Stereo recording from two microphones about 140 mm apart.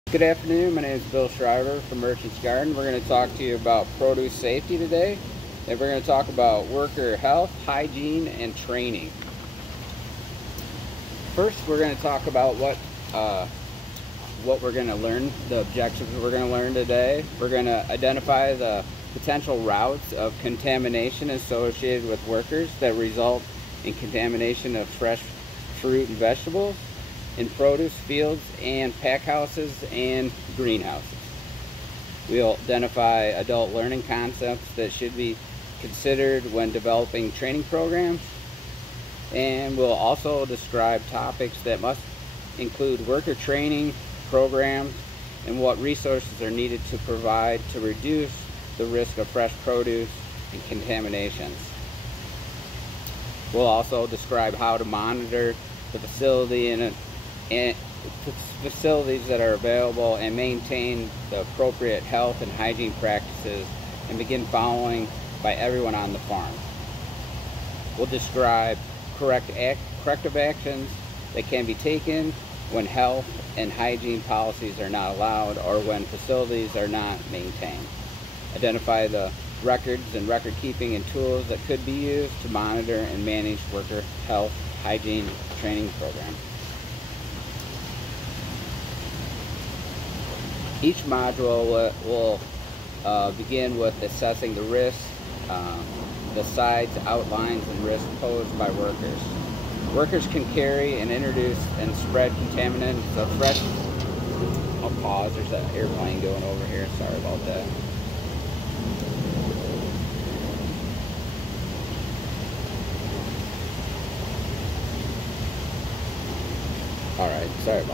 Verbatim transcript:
Good afternoon, my name is Bill Shriver from Merchants Garden. We're going to talk to you about produce safety today, and we're going to talk about worker health, hygiene, and training. First, we're going to talk about what uh, what we're going to learn, the objectives we're going to learn today. We're going to identify the potential routes of contamination associated with workers that result in contamination of fresh fruit and vegetables in produce fields and pack houses and greenhouses. We'll identify adult learning concepts that should be considered when developing training programs, and we'll also describe topics that must include worker training programs and what resources are needed to provide to reduce the risk of fresh produce and contaminations. We'll also describe how to monitor the facility and and facilities that are available and maintain the appropriate health and hygiene practices and begin following by everyone on the farm. We'll describe correct act, corrective actions that can be taken when health and hygiene policies are not allowed or when facilities are not maintained. Identify the records and record keeping and tools that could be used to monitor and manage worker health, hygiene training program. Each module will uh, begin with assessing the risks, um, the sides, outlines, and risks posed by workers. Workers can carry and introduce and spread contaminants of fresh... I'll pause, there's an airplane going over here, sorry about that. Alright, sorry about that.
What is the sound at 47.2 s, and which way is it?
Speech, 20° left (ahead or behind).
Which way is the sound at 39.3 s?
10° left (ahead or behind).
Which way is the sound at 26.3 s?
10° left (ahead or behind).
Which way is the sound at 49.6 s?
25° left (ahead or behind).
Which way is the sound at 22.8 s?
15° left (ahead or behind).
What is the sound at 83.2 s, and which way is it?
Speech, 10° left (ahead or behind).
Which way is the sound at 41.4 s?
10° left (ahead or behind).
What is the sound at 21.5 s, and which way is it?
Speech, 30° left (ahead or behind).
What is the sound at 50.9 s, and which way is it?
Speech, 10° left (ahead or behind).